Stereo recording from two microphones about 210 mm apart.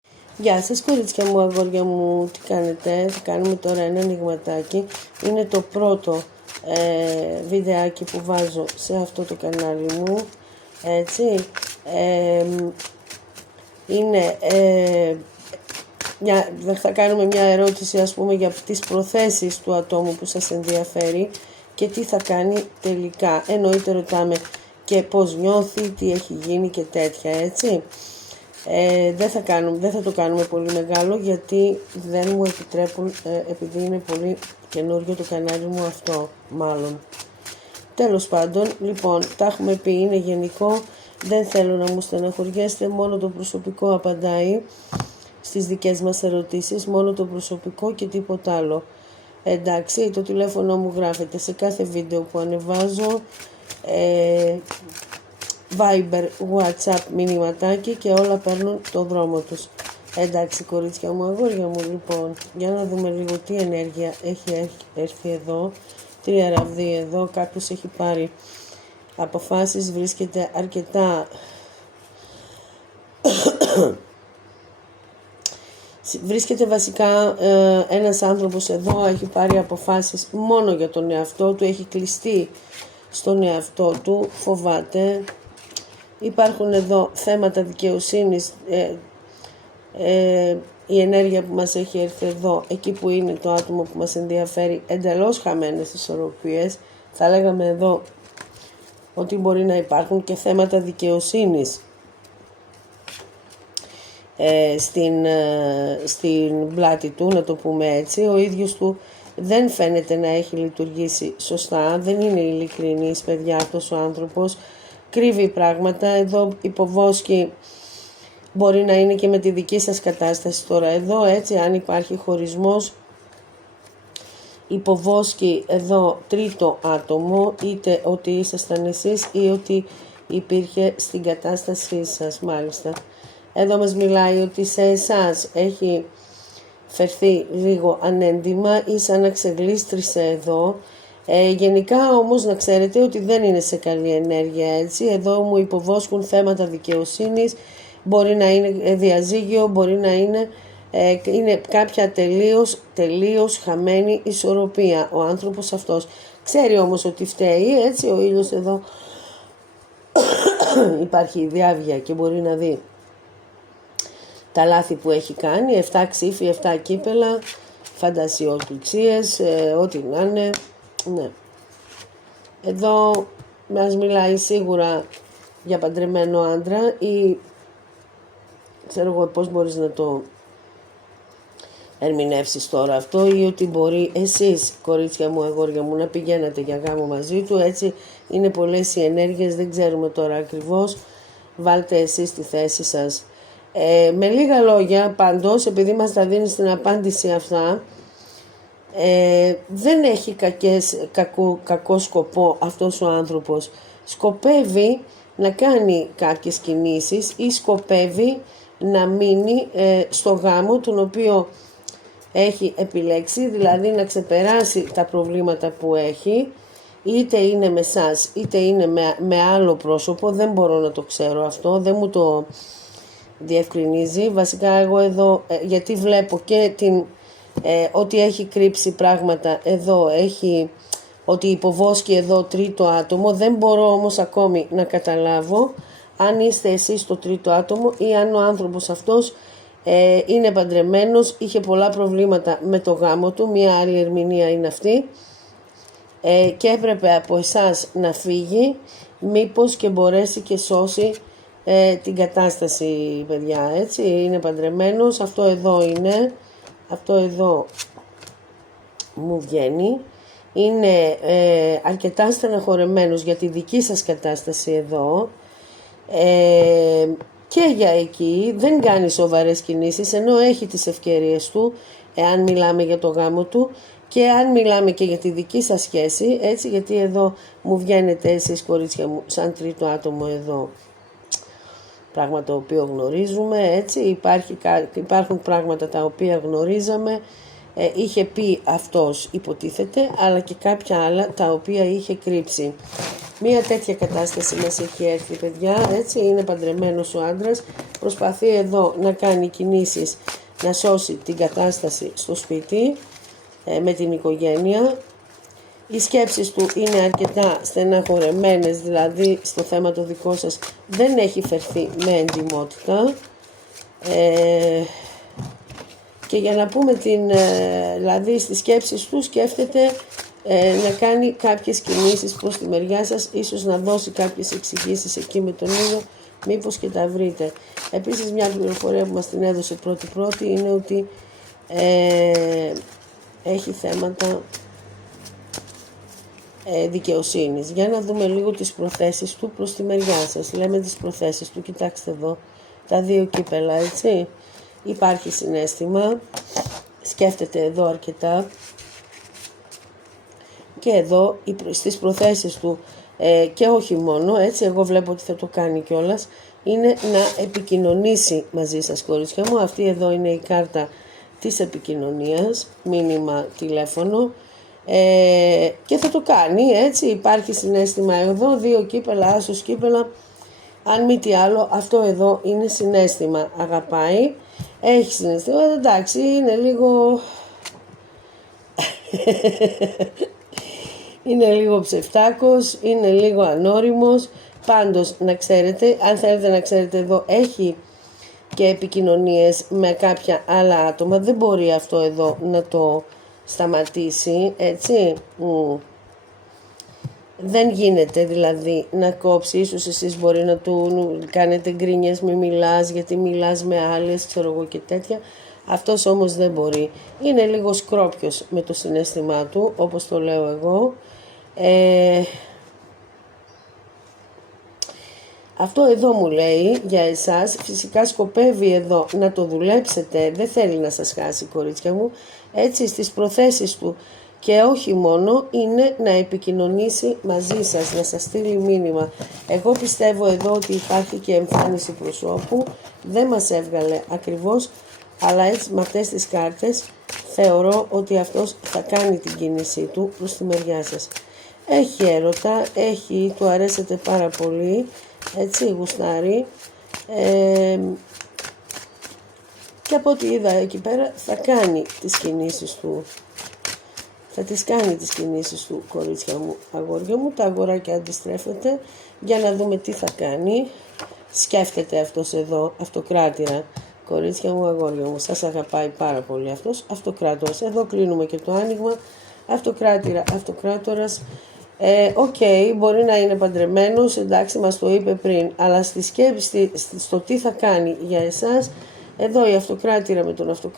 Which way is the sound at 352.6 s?
30° right (ahead or behind).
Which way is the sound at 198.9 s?
30° right (ahead or behind).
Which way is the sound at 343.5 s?
30° right (ahead or behind).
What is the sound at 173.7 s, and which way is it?
Speech, 30° right (ahead or behind).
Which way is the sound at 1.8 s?
30° right (ahead or behind).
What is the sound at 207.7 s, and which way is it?
Speech, 35° right (ahead or behind).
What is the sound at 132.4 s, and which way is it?
Speech, 30° right (ahead or behind).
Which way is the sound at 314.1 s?
30° right (ahead or behind).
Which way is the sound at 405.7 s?
35° right (ahead or behind).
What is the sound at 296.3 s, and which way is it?
Speech, 30° right (ahead or behind).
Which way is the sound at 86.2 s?
30° right (ahead or behind).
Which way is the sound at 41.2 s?
30° right (ahead or behind).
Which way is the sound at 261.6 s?
25° right (ahead or behind).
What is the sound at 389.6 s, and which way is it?
Speech, 30° right (ahead or behind).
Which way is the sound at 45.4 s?
90° right.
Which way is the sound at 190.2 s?
30° right (ahead or behind).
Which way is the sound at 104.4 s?
30° right (ahead or behind).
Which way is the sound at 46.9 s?
30° right (ahead or behind).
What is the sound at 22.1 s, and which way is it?
Speech, 30° right (ahead or behind).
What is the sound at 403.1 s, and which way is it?
Speech, 35° right (ahead or behind).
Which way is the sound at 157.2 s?
65° right (ahead or behind).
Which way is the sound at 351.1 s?
30° right (ahead or behind).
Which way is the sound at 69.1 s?
30° right (ahead or behind).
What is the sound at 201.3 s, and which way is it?
A woman's voice, 35° right (ahead or behind).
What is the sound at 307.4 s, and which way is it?
Speech, 30° right (ahead or behind).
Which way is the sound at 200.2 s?
75° right (ahead or behind).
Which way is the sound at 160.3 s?
40° right (ahead or behind).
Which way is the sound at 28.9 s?
30° right (ahead or behind).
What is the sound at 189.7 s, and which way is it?
A woman's voice, 20° right (ahead or behind).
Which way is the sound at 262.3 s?
30° right (ahead or behind).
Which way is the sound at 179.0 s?
30° right (ahead or behind).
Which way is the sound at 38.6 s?
40° right (ahead or behind).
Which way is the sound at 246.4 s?
30° right (ahead or behind).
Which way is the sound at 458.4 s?
30° right (ahead or behind).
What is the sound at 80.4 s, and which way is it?
Speech, 30° right (ahead or behind).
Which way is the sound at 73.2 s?
30° right (ahead or behind).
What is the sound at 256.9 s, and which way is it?
Mantra, 30° right (ahead or behind).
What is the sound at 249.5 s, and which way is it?
Speech, 35° right (ahead or behind).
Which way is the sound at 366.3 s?
30° right (ahead or behind).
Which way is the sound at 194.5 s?
30° right (ahead or behind).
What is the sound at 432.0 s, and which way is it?
Speech, 30° right (ahead or behind).